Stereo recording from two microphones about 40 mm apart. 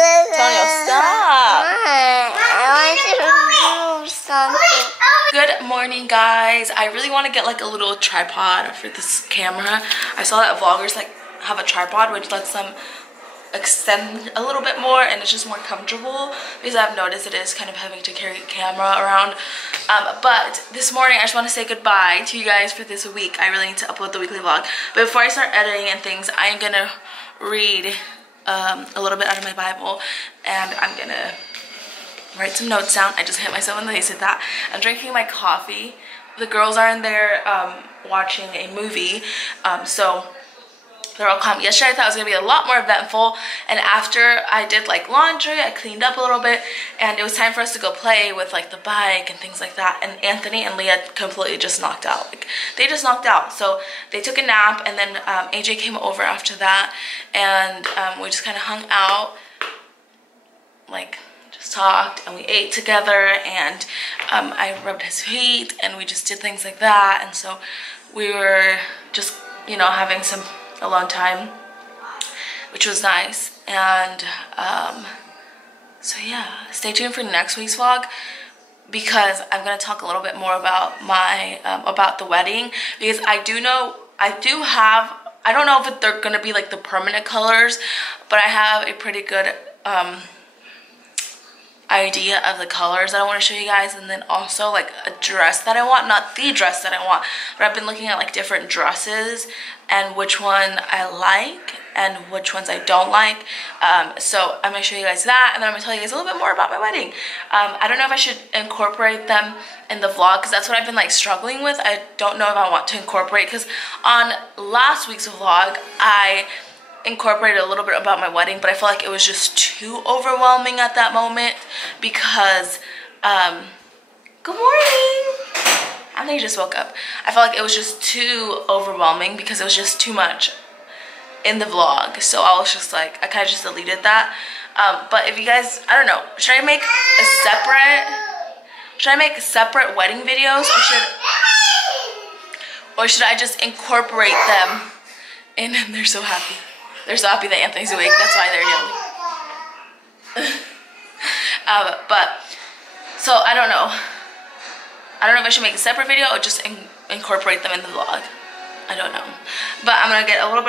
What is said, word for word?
Tonio, stop. I want to do something. Good morning, guys. I really want to get like a little tripod for this camera. I saw that vloggers like have a tripod which lets them extend a little bit more and it's just more comfortable, because I've noticed it is kind of having to carry a camera around. Um, but this morning I just want to say goodbye to you guys for this week. I really need to upload the weekly vlog. But before I start editing and things, I'm gonna read um, a little bit out of my Bible, and I'm gonna write some notes down. I just hit myself in the face with that. I'm drinking my coffee. The girls are in there um, watching a movie, um, so they're all calm. Yesterday I thought it was gonna be a lot more eventful, and after I did like laundry, I cleaned up a little bit, and it was time for us to go play with like the bike and things like that. And Anthony and Leah completely just knocked out. Like they just knocked out. So they took a nap, and then um, A J came over after that, and um, we just kind of hung out, like just talked, and we ate together, and um, I rubbed his feet, and we just did things like that. And so we were just, you know, having some alone time, which was nice. And um, so yeah, stay tuned for next week's vlog, because I'm gonna talk a little bit more about my um, about the wedding, because I do know I do have I don't know if they're gonna be like the permanent colors, but I have a pretty good um, idea of the colors that I want to show you guys, and then also like a dress that I want, not the dress that I want, but I've been looking at like different dresses and which one I like and which ones I don't like. Um, so I'm gonna show you guys that, and then I'm gonna tell you guys a little bit more about my wedding. Um, I don't know if I should incorporate them in the vlog, because that's what I've been like struggling with. I don't know if I want to incorporate, because on last week's vlog I incorporated a little bit about my wedding, but I feel like it was just too overwhelming at that moment, because um good morning, I think you just woke up. I felt like it was just too overwhelming because it was just too much in the vlog, so I was just like, I kind of just deleted that. Um but if you guys, I don't know, should I make a separate should I make separate wedding videos, or should or should I just incorporate them in? And they're so happy. They're so happy that Anthony's awake, that's why they're yelling. um, but, so I don't know. I don't know if I should make a separate video or just in incorporate them in the vlog. I don't know. But I'm gonna get a little bit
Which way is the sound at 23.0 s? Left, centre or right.
Centre.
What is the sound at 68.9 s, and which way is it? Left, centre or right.
A woman's voice, centre.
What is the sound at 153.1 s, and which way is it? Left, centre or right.
A woman's voice, centre.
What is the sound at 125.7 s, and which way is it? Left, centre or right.
Speech, centre.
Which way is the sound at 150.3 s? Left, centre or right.
Centre.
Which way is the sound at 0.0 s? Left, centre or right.
Centre.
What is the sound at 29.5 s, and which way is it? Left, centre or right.
Speech, centre.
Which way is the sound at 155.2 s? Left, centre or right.
Centre.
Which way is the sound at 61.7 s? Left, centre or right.
Centre.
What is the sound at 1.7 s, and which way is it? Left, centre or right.
Babbling, centre.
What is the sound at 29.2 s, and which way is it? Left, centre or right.
Speech, centre.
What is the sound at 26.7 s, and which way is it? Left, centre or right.
A woman's voice, centre.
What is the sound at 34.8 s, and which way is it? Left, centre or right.
A woman's voice, left.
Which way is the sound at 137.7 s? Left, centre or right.
Centre.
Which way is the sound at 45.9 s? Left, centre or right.
Centre.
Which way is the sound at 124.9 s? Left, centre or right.
Centre.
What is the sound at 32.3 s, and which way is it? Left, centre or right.
Speech, centre.